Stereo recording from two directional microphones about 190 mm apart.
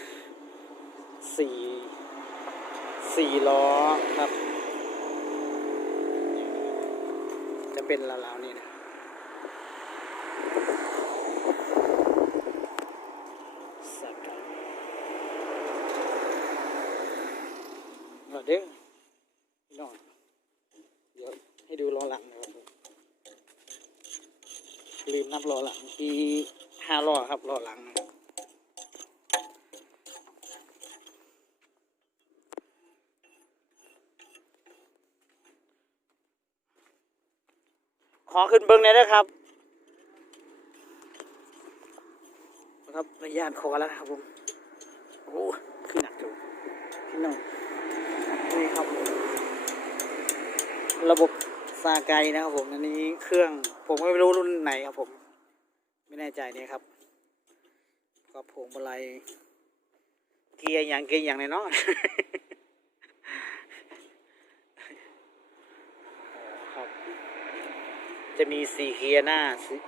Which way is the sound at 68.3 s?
10° left (ahead or behind).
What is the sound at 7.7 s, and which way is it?
Speech, 15° left (ahead or behind).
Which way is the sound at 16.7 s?
50° right (ahead or behind).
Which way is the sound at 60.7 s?
10° left (ahead or behind).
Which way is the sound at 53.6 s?
15° right (ahead or behind).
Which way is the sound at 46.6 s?
60° left (ahead or behind).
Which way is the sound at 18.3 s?
20° left (ahead or behind).